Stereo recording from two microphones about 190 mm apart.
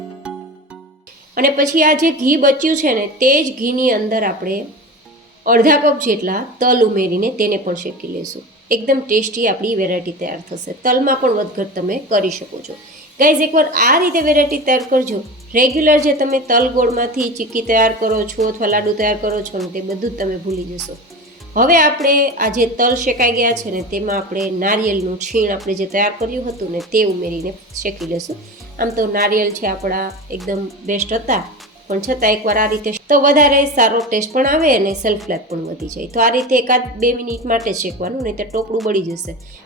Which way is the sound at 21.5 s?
45° right (ahead or behind).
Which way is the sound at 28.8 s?
50° right (ahead or behind).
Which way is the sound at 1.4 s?
45° right (ahead or behind).